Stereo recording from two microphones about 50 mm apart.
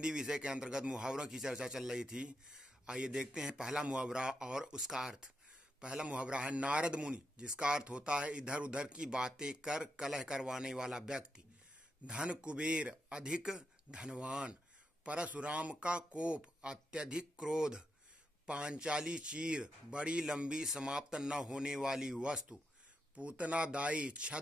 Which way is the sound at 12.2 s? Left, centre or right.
Right.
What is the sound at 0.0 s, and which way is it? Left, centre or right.
A man's voice, centre.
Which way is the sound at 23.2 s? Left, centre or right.
Right.